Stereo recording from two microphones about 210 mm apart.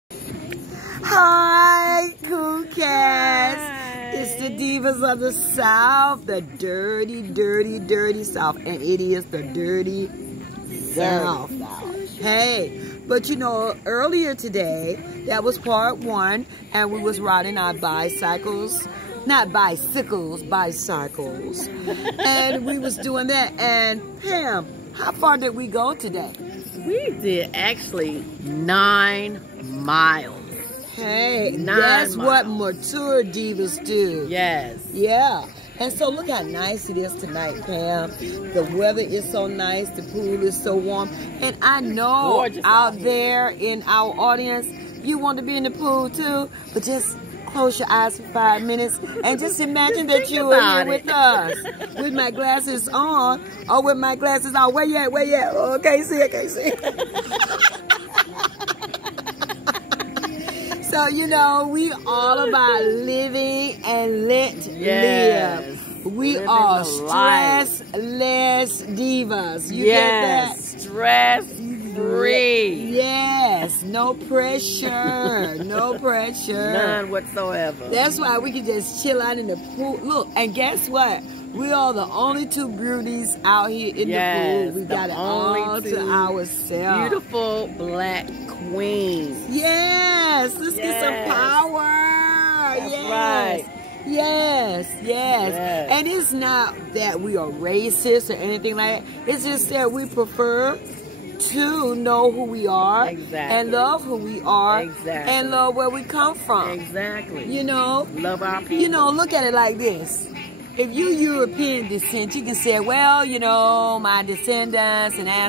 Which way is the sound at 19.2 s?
20° right (ahead or behind).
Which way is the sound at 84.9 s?
25° right (ahead or behind).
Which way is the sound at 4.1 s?
20° right (ahead or behind).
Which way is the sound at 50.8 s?
20° right (ahead or behind).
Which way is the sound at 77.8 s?
25° right (ahead or behind).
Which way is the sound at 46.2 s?
20° right (ahead or behind).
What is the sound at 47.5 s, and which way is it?
A woman's voice, 20° right (ahead or behind).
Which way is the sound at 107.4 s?
20° right (ahead or behind).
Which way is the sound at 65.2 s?
25° right (ahead or behind).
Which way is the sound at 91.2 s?
25° right (ahead or behind).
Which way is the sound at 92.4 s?
25° right (ahead or behind).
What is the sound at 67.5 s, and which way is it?
A woman's voice, 20° right (ahead or behind).